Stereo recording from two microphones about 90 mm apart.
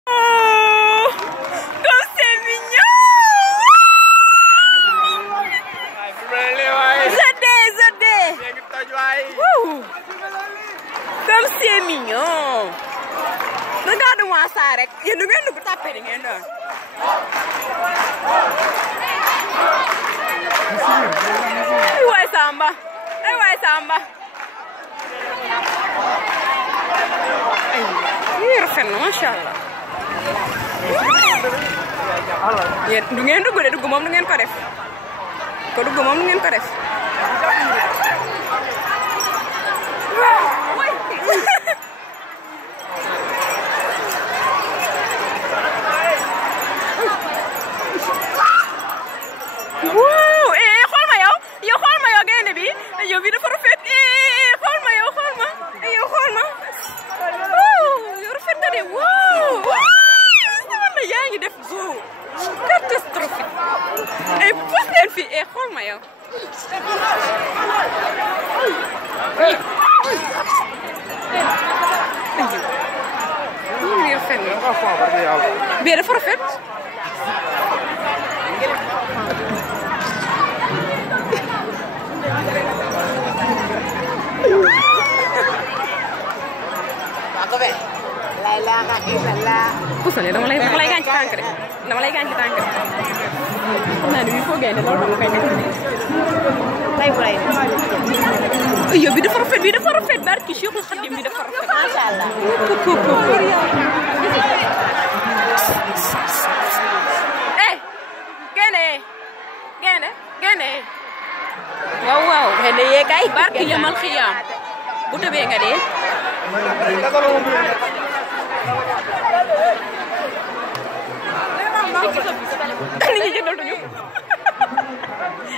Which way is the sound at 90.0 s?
20° left (ahead or behind).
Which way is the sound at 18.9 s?
15° left (ahead or behind).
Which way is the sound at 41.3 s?
25° left (ahead or behind).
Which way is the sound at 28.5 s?
25° left (ahead or behind).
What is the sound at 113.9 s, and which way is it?
Speech, 5° left (ahead or behind).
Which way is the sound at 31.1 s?
20° left (ahead or behind).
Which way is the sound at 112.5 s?
15° right (ahead or behind).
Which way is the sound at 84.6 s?
35° left (ahead or behind).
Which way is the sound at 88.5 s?
45° left (ahead or behind).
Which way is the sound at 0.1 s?
15° left (ahead or behind).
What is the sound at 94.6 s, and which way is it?
Speech, 30° left (ahead or behind).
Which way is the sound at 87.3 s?
35° left (ahead or behind).